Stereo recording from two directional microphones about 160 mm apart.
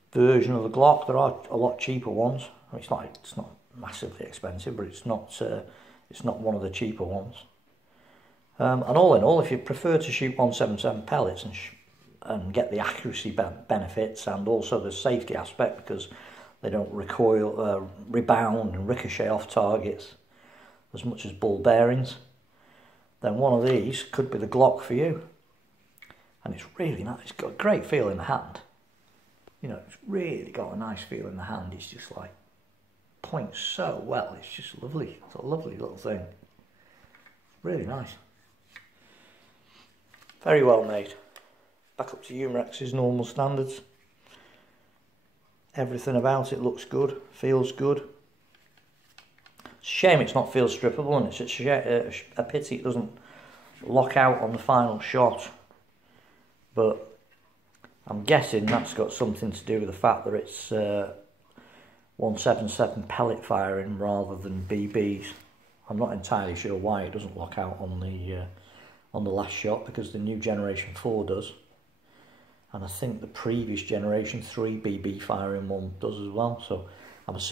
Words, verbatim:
version of the Glock. There are a lot cheaper ones. I mean, it's not it's not massively expensive, but it's not uh, it's not one of the cheaper ones. Um, and all in all, if you prefer to shoot one seventy-seven pellets and sh and get the accuracy be benefits and also the safety aspect, because they don't recoil, uh, rebound and ricochet off targets as much as ball bearings, then one of these could be the Glock for you. And it's really nice. It's got a great feel in the hand. You know, it's really got a nice feel in the hand. It's just like points so well. It's just lovely. It's a lovely little thing. Really nice. Very well made. Back up to Umerex's normal standards. Everything about it looks good, feels good. It's a shame it's not field strippable, and it's a, a pity it doesn't lock out on the final shot. But I'm guessing that's got something to do with the fact that it's uh, one seventy-seven pellet firing rather than B Bs. I'm not entirely sure why it doesn't lock out on the uh, on the last shot, because the new generation four does, and I think the previous generation three B B firing one does as well. So I'm assuming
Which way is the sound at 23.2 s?
5° left (ahead or behind).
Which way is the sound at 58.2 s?
10° right (ahead or behind).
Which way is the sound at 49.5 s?
Centre (ahead or behind).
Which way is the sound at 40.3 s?
Centre (ahead or behind).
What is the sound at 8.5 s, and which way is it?
Speech, centre (ahead or behind).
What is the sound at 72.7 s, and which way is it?
Speech, 30° right (ahead or behind).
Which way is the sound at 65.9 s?
15° right (ahead or behind).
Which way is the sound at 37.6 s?
20° right (ahead or behind).